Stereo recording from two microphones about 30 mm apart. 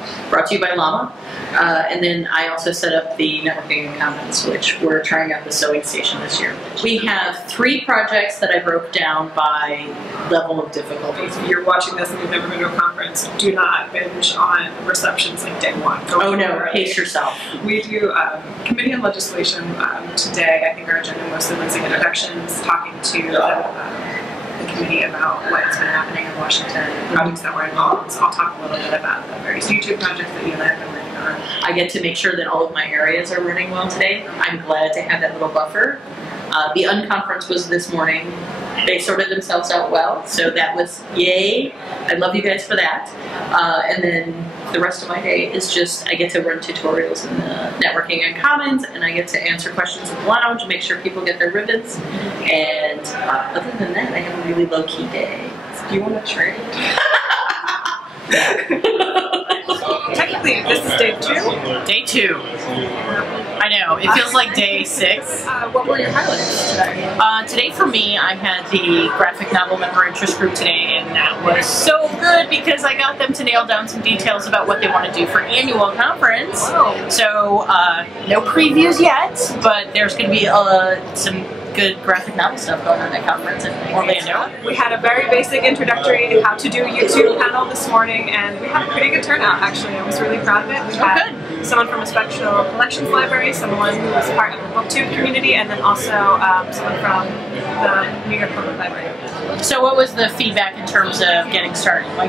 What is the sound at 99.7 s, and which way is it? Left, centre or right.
A woman's voice, centre.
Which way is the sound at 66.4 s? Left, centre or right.
Centre.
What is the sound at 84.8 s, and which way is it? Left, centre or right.
Speech, centre.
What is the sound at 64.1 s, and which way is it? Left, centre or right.
Speech, centre.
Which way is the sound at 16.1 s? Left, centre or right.
Centre.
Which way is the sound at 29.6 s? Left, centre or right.
Centre.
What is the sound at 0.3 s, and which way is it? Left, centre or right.
Speech, centre.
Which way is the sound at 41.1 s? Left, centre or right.
Centre.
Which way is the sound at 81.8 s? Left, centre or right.
Centre.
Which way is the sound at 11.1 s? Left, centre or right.
Centre.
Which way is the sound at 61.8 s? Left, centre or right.
Centre.